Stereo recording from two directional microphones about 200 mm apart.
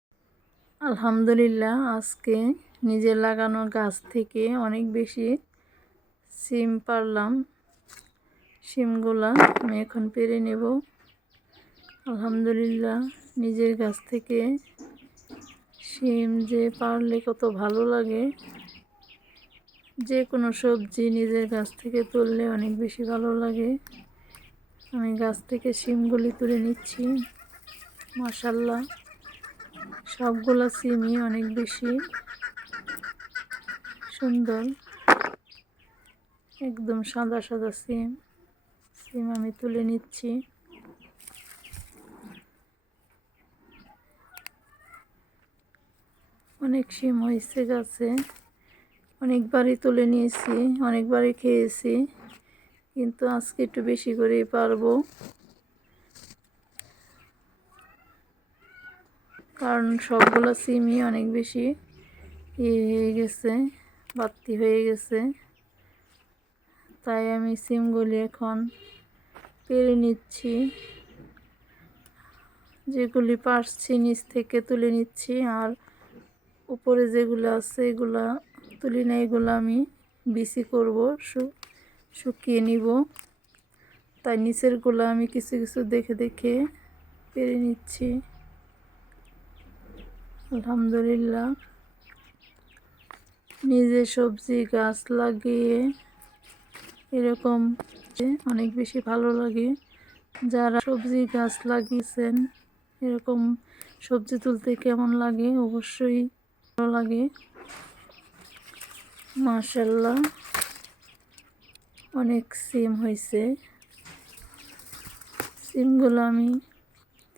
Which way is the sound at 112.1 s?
5° right (ahead or behind).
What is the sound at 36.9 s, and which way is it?
Speech, 5° right (ahead or behind).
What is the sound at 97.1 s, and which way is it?
Speech, centre (ahead or behind).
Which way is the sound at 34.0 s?
5° right (ahead or behind).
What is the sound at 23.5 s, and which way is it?
A woman's voice, 5° right (ahead or behind).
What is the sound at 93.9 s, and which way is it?
Speech, 5° right (ahead or behind).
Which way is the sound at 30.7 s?
20° left (ahead or behind).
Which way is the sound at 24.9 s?
5° right (ahead or behind).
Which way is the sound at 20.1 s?
5° right (ahead or behind).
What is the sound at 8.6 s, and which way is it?
A woman's voice, 10° right (ahead or behind).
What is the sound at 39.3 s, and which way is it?
Speech, 10° right (ahead or behind).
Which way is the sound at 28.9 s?
30° left (ahead or behind).